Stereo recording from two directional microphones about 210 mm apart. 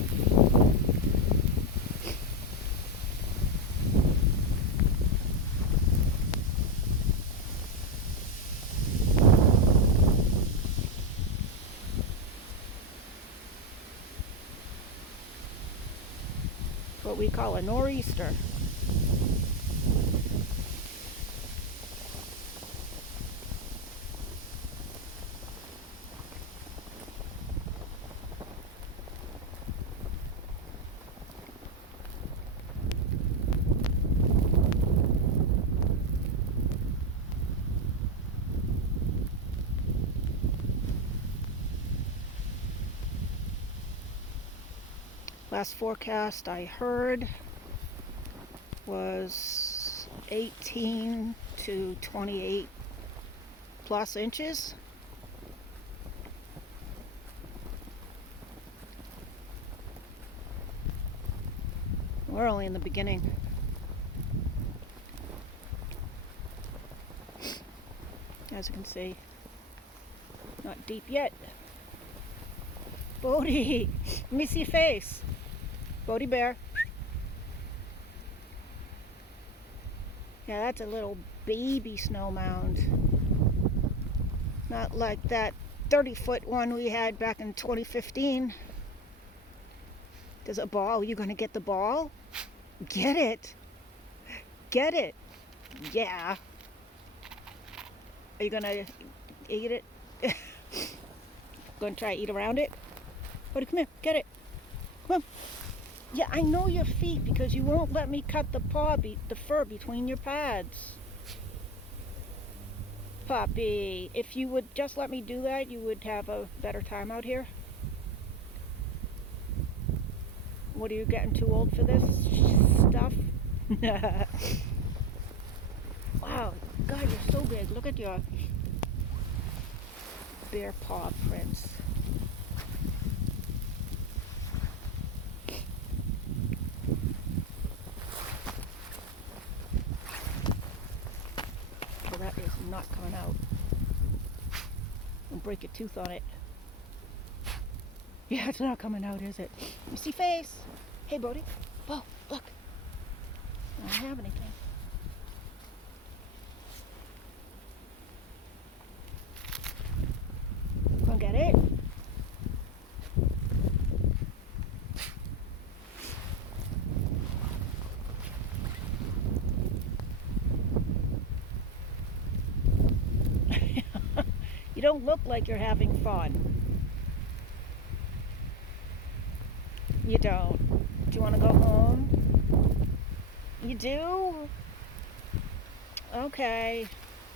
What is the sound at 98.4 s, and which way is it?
Speech, 15° left (ahead or behind).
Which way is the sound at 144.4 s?
Centre (ahead or behind).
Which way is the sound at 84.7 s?
15° left (ahead or behind).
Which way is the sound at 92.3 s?
5° right (ahead or behind).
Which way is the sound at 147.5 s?
Centre (ahead or behind).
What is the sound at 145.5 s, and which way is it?
Speech, 5° left (ahead or behind).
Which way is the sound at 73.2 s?
10° left (ahead or behind).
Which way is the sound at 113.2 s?
5° left (ahead or behind).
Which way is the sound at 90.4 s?
15° left (ahead or behind).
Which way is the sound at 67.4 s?
20° left (ahead or behind).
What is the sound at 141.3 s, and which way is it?
Run, 20° left (ahead or behind).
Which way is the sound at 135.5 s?
5° left (ahead or behind).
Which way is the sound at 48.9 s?
10° left (ahead or behind).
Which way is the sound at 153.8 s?
5° left (ahead or behind).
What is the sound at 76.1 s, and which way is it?
Speech, 10° left (ahead or behind).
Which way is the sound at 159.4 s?
5° left (ahead or behind).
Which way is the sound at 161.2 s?
5° left (ahead or behind).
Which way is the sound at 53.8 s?
15° left (ahead or behind).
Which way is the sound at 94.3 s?
15° left (ahead or behind).